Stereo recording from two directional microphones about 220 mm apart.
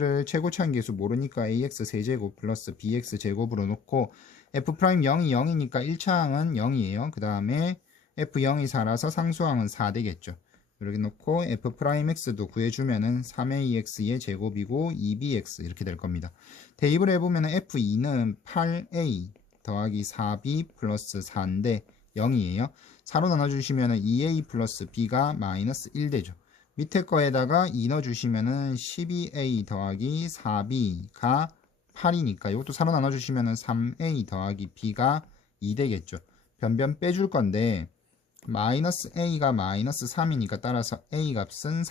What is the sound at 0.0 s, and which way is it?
Speech, 35° left (ahead or behind).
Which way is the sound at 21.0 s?
30° left (ahead or behind).